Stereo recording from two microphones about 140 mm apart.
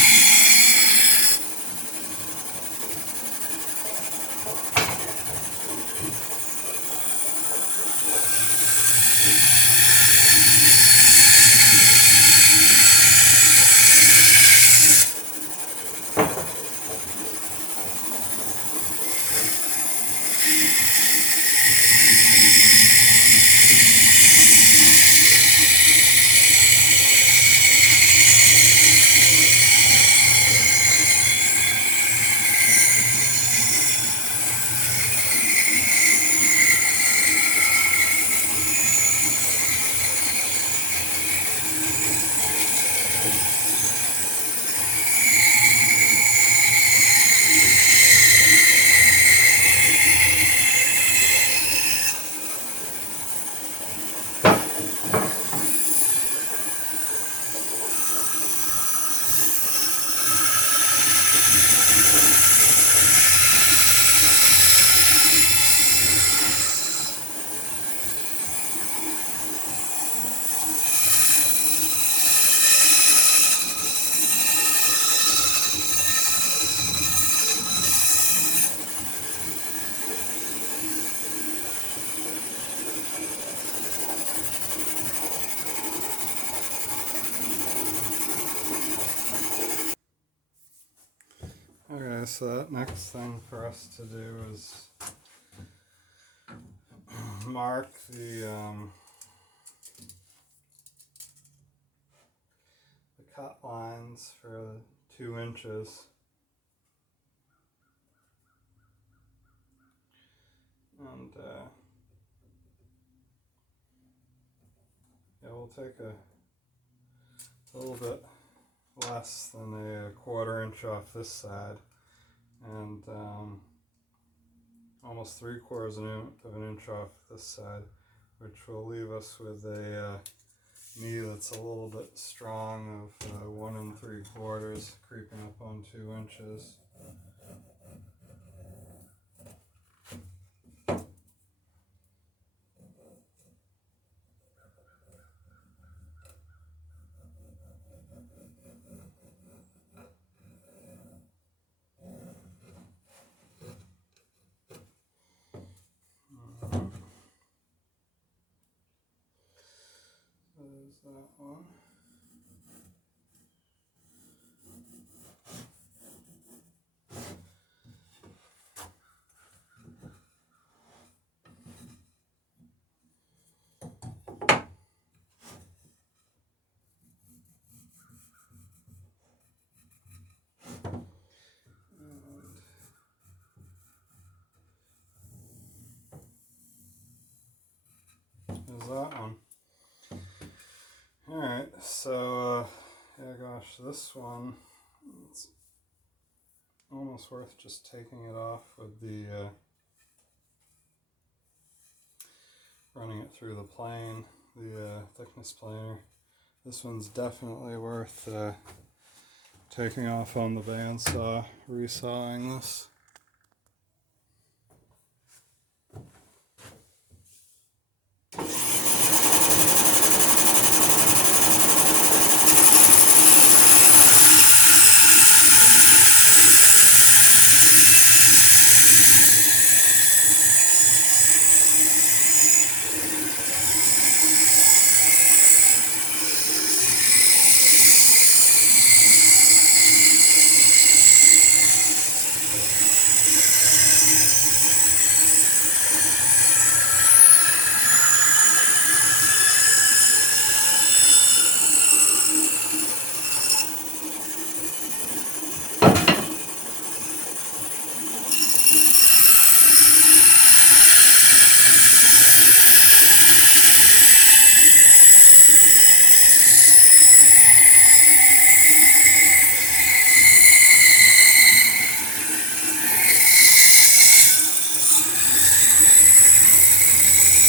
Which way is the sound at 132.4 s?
Centre (ahead or behind).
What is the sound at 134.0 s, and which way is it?
Speech, 25° left (ahead or behind).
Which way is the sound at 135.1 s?
10° left (ahead or behind).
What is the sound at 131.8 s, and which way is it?
Speech, 20° left (ahead or behind).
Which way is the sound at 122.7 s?
20° left (ahead or behind).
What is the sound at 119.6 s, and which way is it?
Speech, 15° left (ahead or behind).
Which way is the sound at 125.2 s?
25° left (ahead or behind).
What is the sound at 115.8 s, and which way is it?
Speech, 20° left (ahead or behind).